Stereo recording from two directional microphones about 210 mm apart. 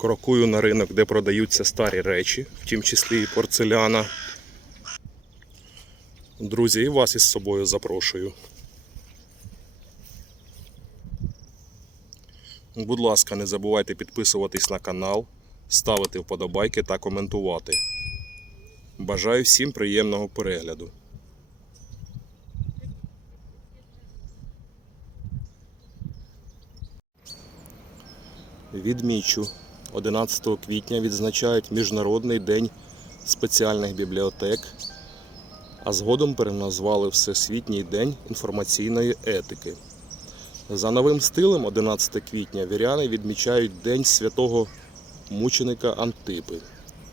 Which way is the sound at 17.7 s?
Centre (ahead or behind).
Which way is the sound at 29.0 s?
30° right (ahead or behind).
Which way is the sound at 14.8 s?
15° right (ahead or behind).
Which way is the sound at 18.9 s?
15° right (ahead or behind).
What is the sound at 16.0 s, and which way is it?
Speech, centre (ahead or behind).